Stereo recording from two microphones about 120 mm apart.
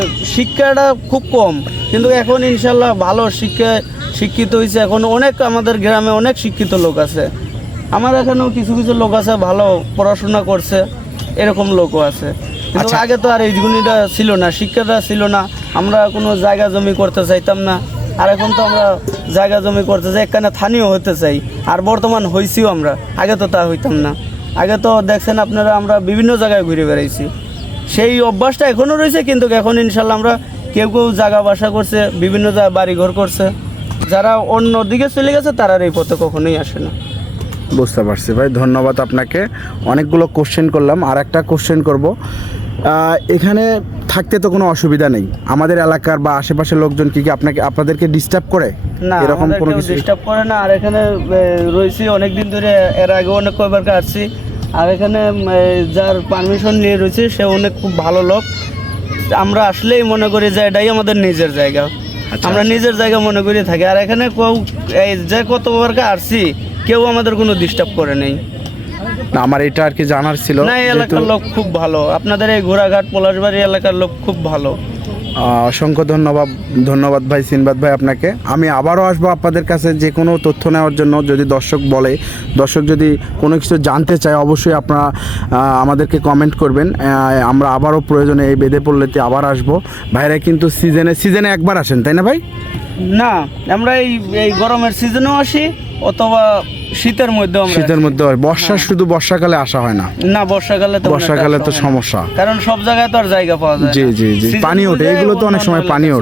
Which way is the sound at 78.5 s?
25° right (ahead or behind).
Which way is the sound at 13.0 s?
10° right (ahead or behind).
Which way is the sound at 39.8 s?
5° right (ahead or behind).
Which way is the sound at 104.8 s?
25° right (ahead or behind).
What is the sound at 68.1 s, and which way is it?
A man's voice, 15° right (ahead or behind).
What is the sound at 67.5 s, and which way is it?
A man's voice, centre (ahead or behind).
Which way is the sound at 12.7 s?
25° right (ahead or behind).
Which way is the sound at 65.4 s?
20° right (ahead or behind).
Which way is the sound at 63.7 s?
20° right (ahead or behind).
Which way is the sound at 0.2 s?
10° right (ahead or behind).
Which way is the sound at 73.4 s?
15° right (ahead or behind).